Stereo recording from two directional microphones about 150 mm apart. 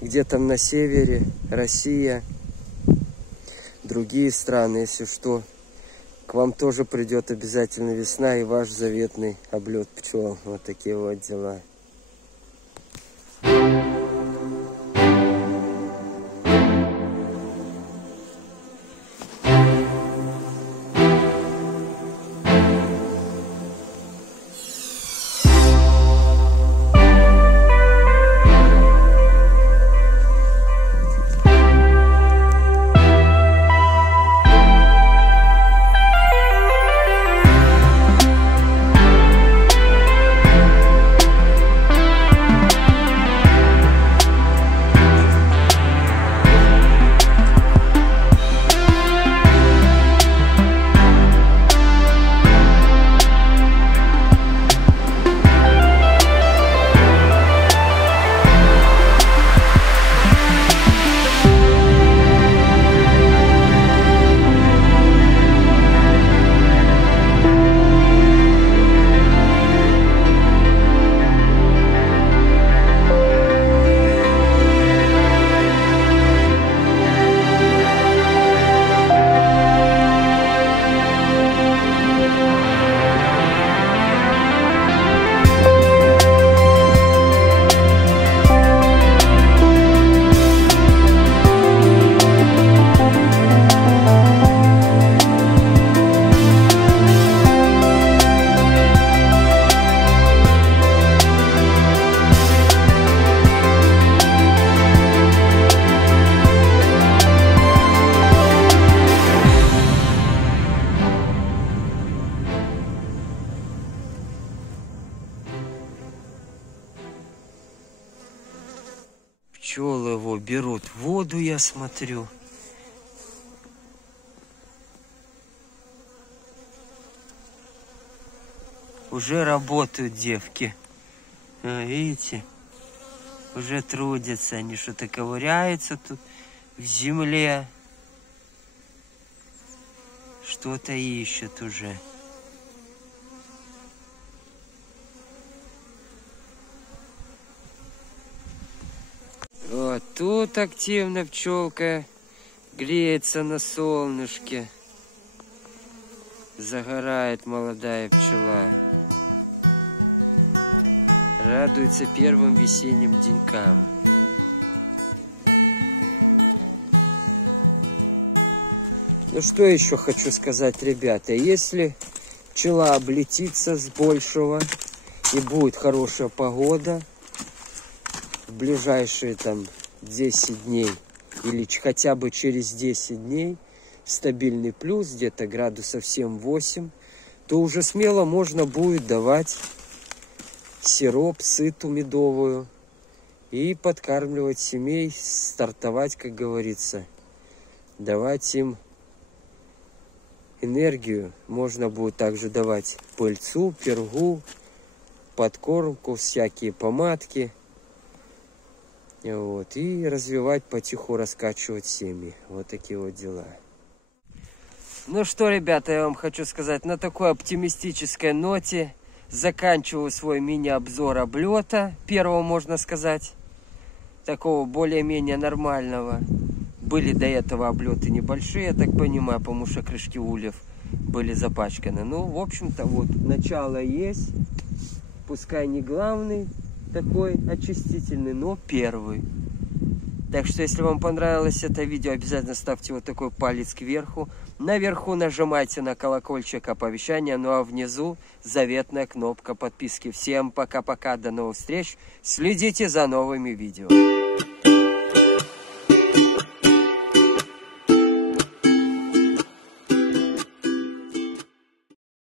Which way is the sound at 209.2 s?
25° right (ahead or behind).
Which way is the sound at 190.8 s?
20° right (ahead or behind).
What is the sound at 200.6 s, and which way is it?
Speech, 20° right (ahead or behind).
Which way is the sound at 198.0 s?
20° right (ahead or behind).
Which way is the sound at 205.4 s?
25° right (ahead or behind).